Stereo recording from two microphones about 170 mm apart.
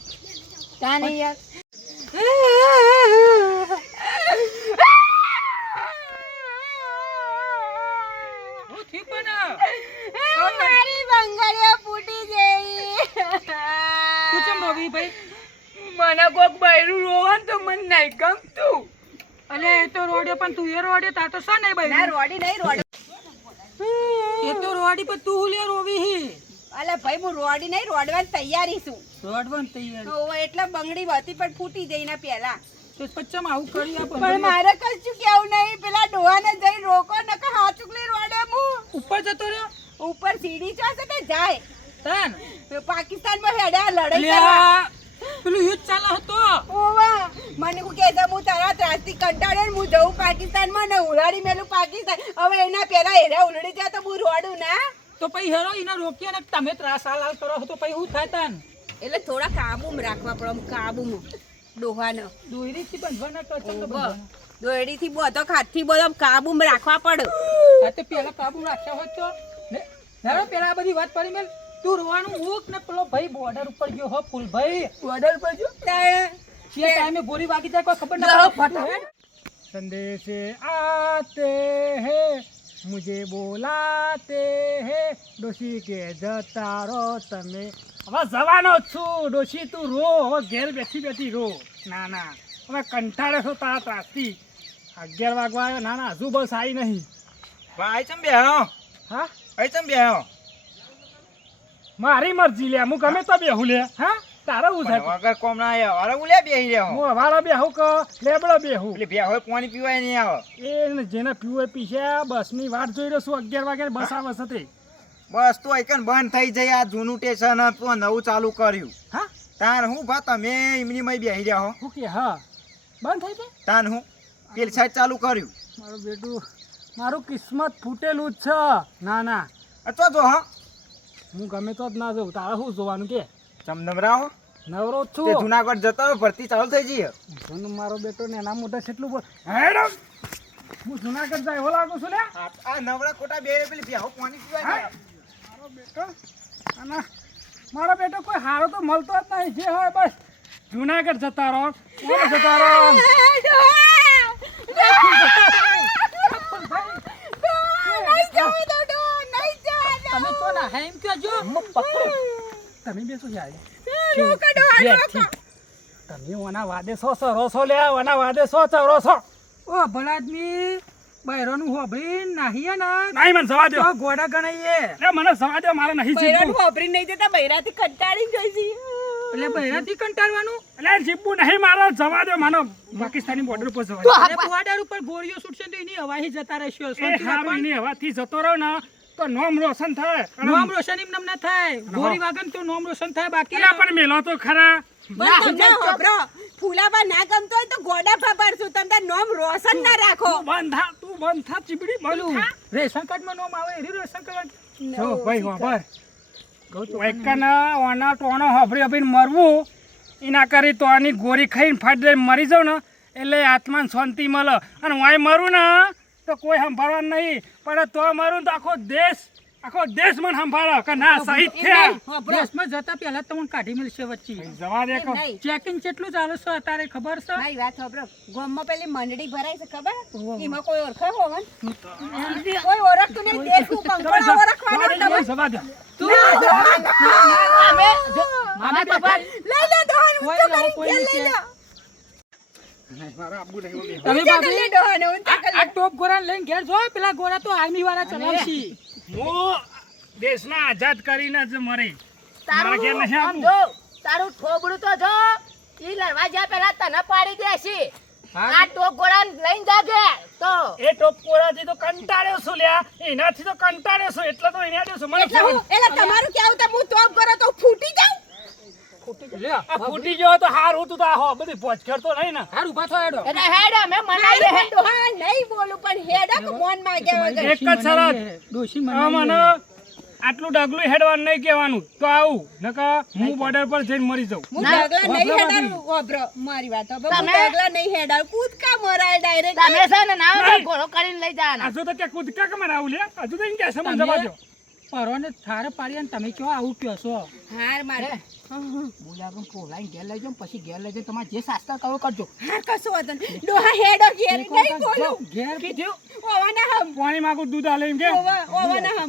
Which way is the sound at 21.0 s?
5° left (ahead or behind).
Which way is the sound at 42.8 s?
Centre (ahead or behind).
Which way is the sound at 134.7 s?
10° right (ahead or behind).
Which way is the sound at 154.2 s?
30° left (ahead or behind).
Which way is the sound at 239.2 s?
20° left (ahead or behind).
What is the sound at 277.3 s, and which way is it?
Speech, centre (ahead or behind).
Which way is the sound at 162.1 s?
20° left (ahead or behind).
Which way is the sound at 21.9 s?
5° right (ahead or behind).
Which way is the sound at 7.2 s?
5° left (ahead or behind).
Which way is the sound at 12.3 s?
15° left (ahead or behind).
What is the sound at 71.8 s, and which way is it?
Speech, 15° left (ahead or behind).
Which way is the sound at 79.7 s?
15° left (ahead or behind).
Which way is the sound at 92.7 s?
10° left (ahead or behind).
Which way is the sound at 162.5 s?
Centre (ahead or behind).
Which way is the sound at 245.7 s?
10° left (ahead or behind).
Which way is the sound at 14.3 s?
5° right (ahead or behind).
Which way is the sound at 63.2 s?
45° left (ahead or behind).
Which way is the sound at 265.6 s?
55° left (ahead or behind).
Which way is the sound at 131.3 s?
5° right (ahead or behind).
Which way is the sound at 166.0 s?
5° left (ahead or behind).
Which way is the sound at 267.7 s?
55° left (ahead or behind).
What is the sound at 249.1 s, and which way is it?
Speech, centre (ahead or behind).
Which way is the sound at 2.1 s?
40° right (ahead or behind).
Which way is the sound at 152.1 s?
90° left.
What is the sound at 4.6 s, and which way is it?
Screaming, 5° left (ahead or behind).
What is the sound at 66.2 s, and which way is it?
Speech, 40° left (ahead or behind).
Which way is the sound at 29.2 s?
10° left (ahead or behind).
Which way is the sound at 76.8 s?
10° left (ahead or behind).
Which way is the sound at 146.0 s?
Centre (ahead or behind).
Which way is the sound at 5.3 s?
10° left (ahead or behind).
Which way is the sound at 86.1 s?
Centre (ahead or behind).